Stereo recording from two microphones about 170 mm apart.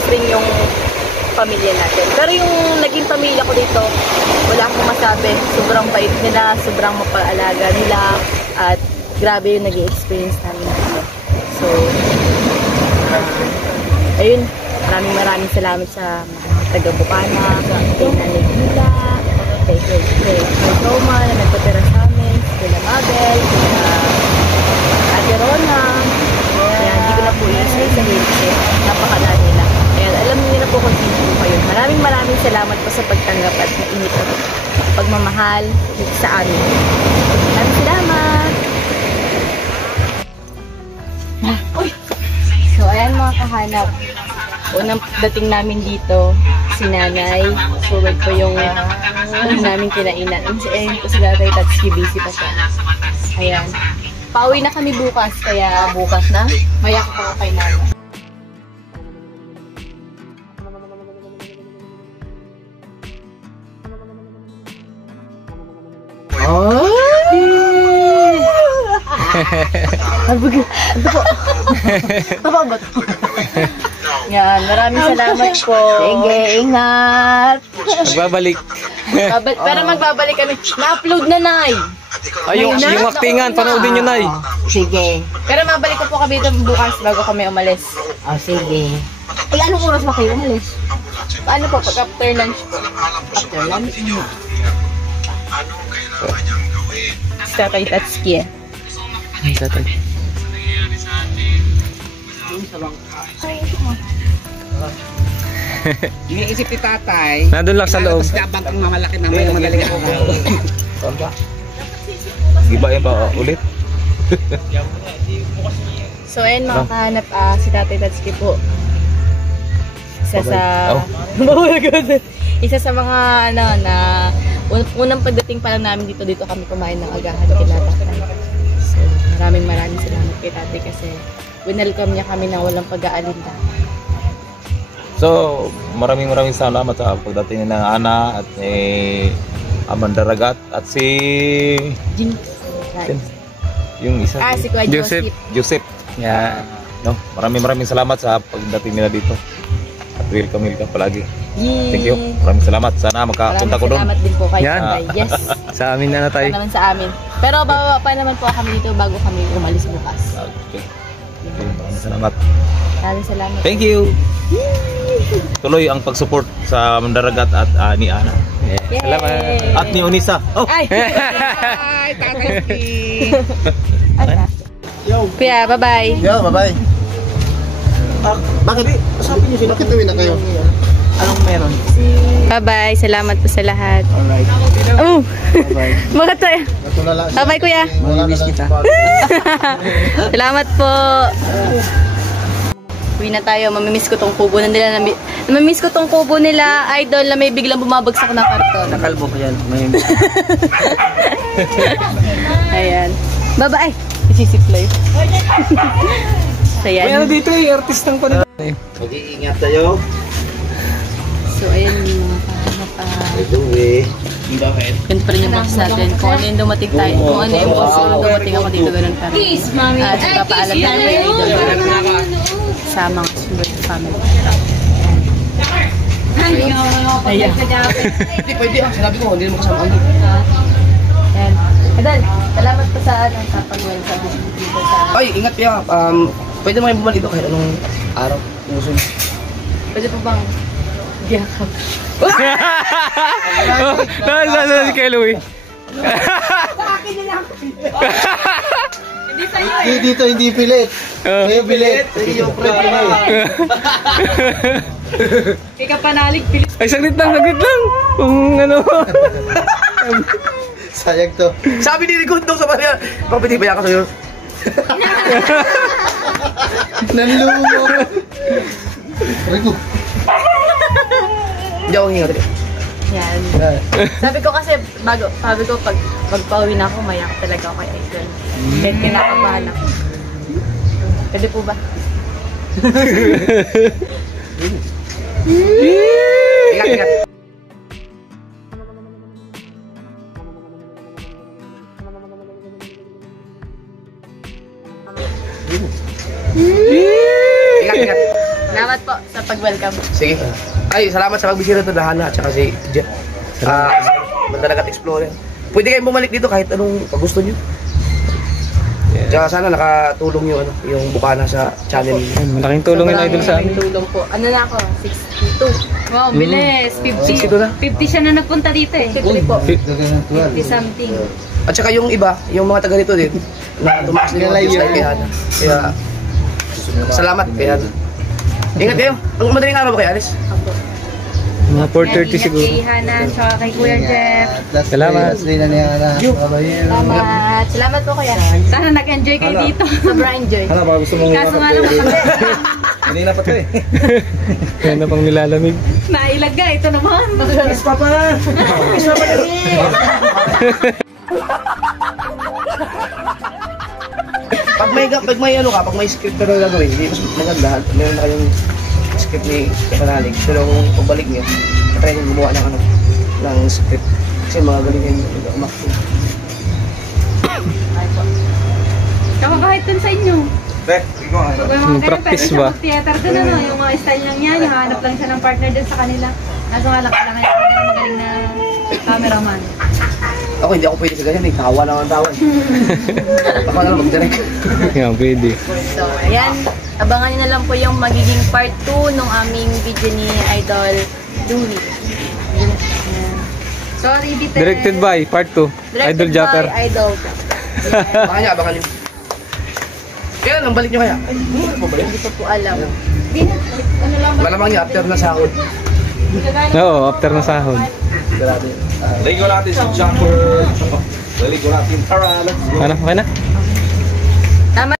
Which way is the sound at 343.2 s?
80° right.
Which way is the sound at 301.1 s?
15° left (ahead or behind).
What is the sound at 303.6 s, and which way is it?
A man's voice, 15° left (ahead or behind).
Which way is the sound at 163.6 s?
Centre (ahead or behind).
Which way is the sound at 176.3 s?
10° left (ahead or behind).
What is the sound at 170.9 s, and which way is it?
Speech, 10° left (ahead or behind).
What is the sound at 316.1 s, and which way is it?
A woman's voice, 80° left.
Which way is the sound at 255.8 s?
60° left (ahead or behind).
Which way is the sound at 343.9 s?
5° right (ahead or behind).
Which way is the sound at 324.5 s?
85° right.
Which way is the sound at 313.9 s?
20° right (ahead or behind).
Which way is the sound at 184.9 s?
5° left (ahead or behind).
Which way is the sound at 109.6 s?
60° left (ahead or behind).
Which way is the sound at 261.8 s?
10° left (ahead or behind).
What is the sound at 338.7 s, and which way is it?
A woman's voice, 75° left (ahead or behind).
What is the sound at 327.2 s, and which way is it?
Speech, 20° left (ahead or behind).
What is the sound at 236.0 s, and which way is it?
Speech, 10° left (ahead or behind).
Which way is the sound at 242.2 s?
10° left (ahead or behind).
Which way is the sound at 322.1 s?
20° left (ahead or behind).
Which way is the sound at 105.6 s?
5° left (ahead or behind).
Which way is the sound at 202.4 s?
10° right (ahead or behind).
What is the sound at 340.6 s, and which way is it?
A woman's voice, 50° right (ahead or behind).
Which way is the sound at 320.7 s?
75° left (ahead or behind).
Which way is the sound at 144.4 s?
15° left (ahead or behind).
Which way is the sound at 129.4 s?
20° left (ahead or behind).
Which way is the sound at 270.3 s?
50° right (ahead or behind).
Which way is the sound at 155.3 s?
Centre (ahead or behind).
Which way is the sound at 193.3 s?
Centre (ahead or behind).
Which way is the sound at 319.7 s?
Centre (ahead or behind).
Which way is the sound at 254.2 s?
10° left (ahead or behind).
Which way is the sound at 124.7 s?
25° left (ahead or behind).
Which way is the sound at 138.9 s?
40° left (ahead or behind).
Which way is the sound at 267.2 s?
80° right.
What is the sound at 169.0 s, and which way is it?
Speech, 10° left (ahead or behind).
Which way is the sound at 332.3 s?
70° left (ahead or behind).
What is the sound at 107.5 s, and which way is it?
Speech, 5° left (ahead or behind).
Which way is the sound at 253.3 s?
10° left (ahead or behind).